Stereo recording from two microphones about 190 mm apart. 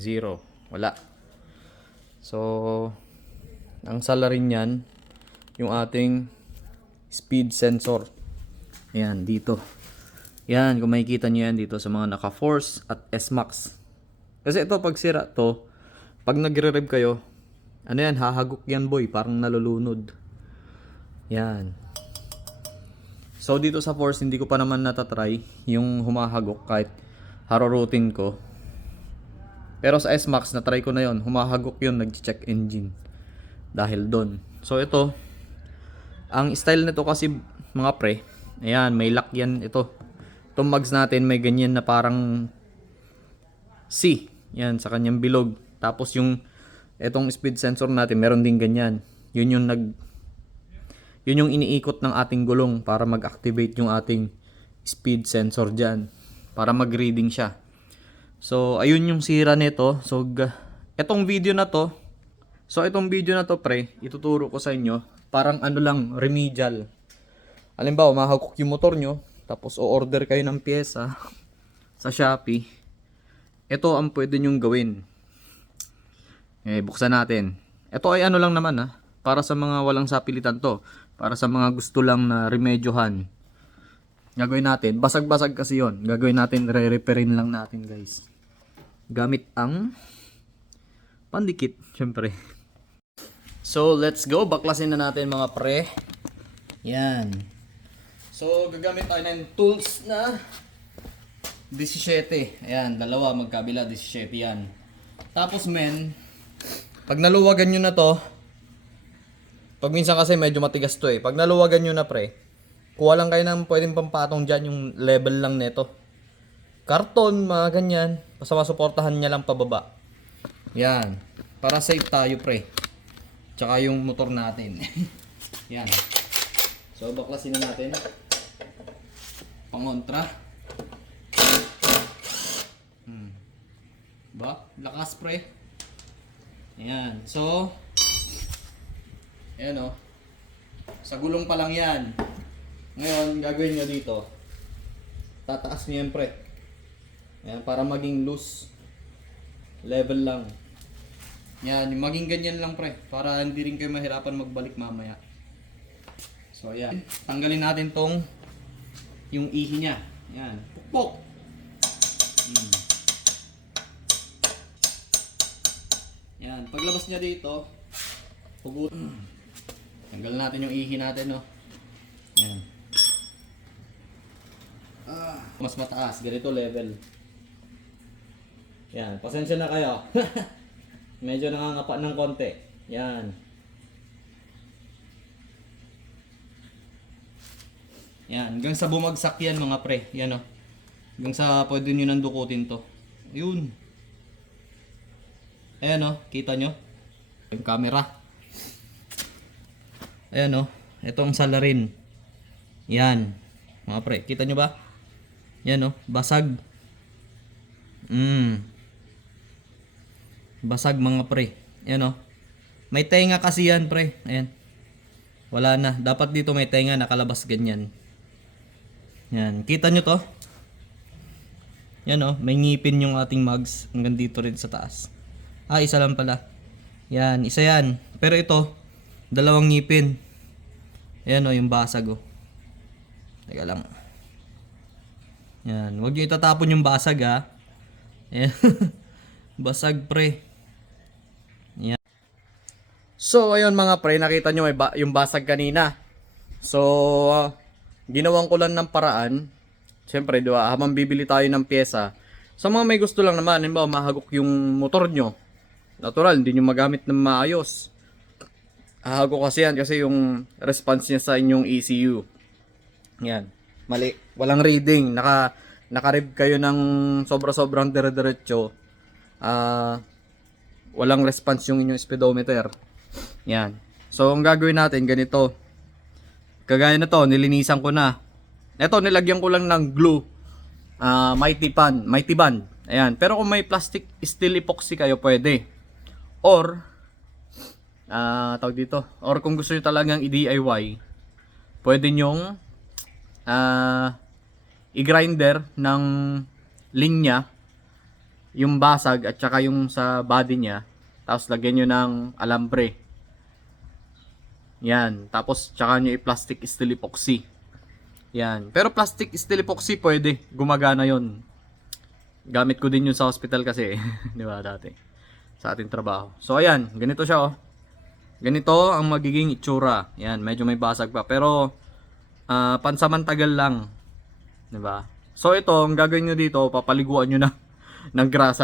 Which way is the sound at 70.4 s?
15° right (ahead or behind).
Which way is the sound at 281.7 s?
15° right (ahead or behind).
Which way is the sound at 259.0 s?
5° right (ahead or behind).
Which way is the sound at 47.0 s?
15° right (ahead or behind).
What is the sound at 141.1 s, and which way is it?
A man's voice, 50° right (ahead or behind).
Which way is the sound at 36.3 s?
5° right (ahead or behind).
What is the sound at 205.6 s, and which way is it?
Speech, 55° right (ahead or behind).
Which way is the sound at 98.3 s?
60° right (ahead or behind).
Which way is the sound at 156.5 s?
50° right (ahead or behind).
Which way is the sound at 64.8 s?
15° right (ahead or behind).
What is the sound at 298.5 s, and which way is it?
A man's voice, 10° right (ahead or behind).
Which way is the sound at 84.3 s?
10° right (ahead or behind).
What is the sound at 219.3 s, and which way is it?
Speech, 50° right (ahead or behind).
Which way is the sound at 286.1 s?
5° right (ahead or behind).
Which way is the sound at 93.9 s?
5° right (ahead or behind).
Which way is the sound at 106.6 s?
55° right (ahead or behind).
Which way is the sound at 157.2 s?
50° right (ahead or behind).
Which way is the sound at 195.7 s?
40° right (ahead or behind).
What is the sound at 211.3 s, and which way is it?
A man's voice, 50° right (ahead or behind).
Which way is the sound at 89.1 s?
10° left (ahead or behind).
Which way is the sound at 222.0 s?
45° right (ahead or behind).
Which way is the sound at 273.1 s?
5° right (ahead or behind).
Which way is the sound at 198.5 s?
55° right (ahead or behind).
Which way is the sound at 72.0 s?
10° left (ahead or behind).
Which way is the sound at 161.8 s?
25° right (ahead or behind).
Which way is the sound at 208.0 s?
55° right (ahead or behind).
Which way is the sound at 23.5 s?
15° right (ahead or behind).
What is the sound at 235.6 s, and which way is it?
Speech, 55° right (ahead or behind).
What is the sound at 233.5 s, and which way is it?
Speech, 55° right (ahead or behind).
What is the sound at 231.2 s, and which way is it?
Speech, 55° right (ahead or behind).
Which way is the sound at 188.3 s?
45° right (ahead or behind).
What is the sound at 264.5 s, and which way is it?
Speech, 25° right (ahead or behind).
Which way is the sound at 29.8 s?
5° right (ahead or behind).